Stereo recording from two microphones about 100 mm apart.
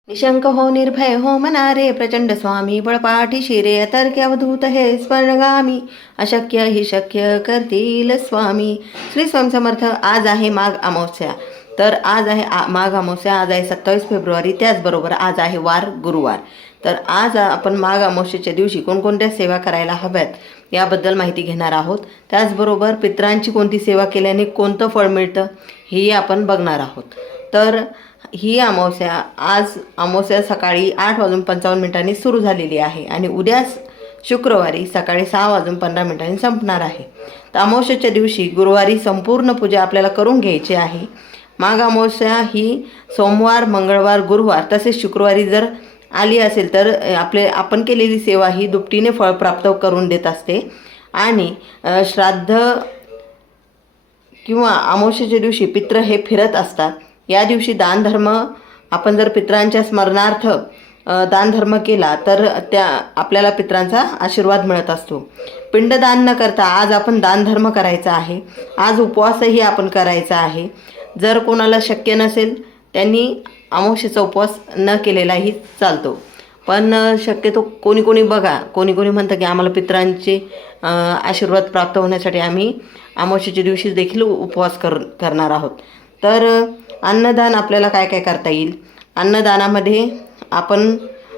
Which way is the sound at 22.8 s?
15° left (ahead or behind).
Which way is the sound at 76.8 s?
5° right (ahead or behind).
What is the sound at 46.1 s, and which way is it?
A woman's voice, 15° left (ahead or behind).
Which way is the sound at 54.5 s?
15° left (ahead or behind).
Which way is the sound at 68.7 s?
20° left (ahead or behind).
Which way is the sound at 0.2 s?
5° left (ahead or behind).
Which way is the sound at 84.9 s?
15° left (ahead or behind).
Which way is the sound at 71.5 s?
5° left (ahead or behind).